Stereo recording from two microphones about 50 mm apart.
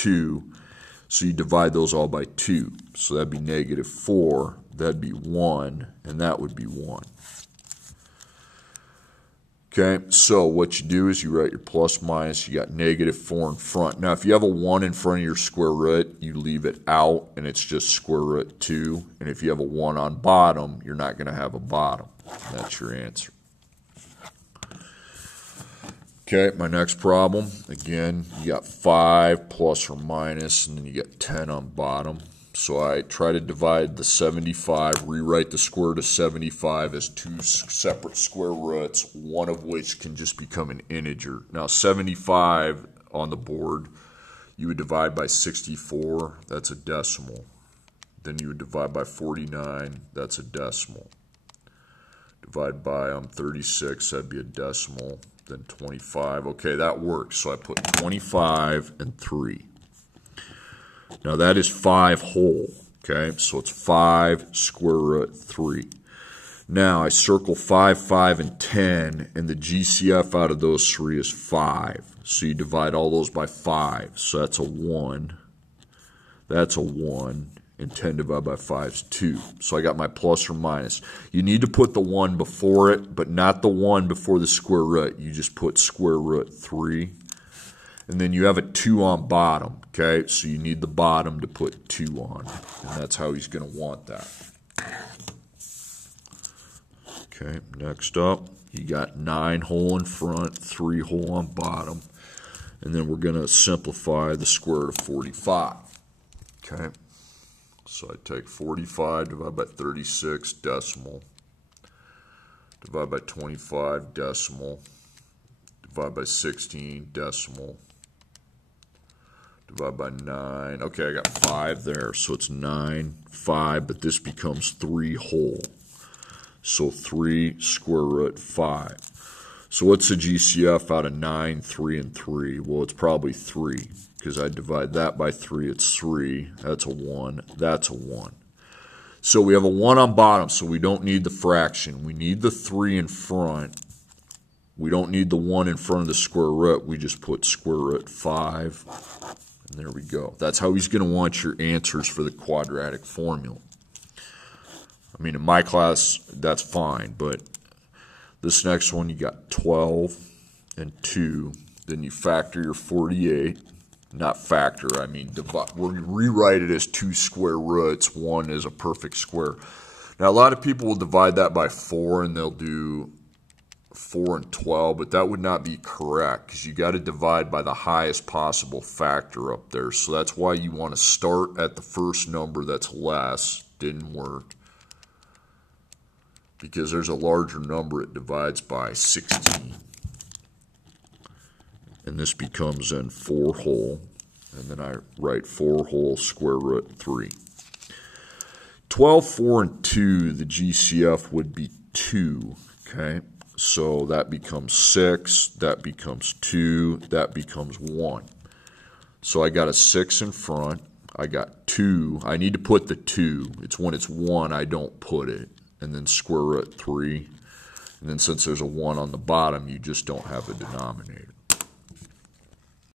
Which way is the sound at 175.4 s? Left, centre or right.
Right.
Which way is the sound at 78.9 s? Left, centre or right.
Right.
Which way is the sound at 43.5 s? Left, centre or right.
Right.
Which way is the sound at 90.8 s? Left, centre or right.
Right.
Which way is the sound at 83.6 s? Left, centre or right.
Right.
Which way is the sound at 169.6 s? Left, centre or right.
Right.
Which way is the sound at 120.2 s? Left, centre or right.
Right.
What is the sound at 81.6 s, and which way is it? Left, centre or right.
Speech, right.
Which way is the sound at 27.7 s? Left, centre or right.
Right.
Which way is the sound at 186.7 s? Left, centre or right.
Right.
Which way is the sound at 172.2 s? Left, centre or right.
Right.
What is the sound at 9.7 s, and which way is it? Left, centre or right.
Speech, right.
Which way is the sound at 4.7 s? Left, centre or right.
Right.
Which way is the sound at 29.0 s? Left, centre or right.
Centre.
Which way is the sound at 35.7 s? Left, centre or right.
Centre.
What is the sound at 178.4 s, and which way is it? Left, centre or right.
Speech, right.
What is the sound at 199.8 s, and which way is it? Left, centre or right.
Speech, left.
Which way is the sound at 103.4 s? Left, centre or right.
Left.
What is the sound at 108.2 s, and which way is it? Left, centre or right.
Speech, right.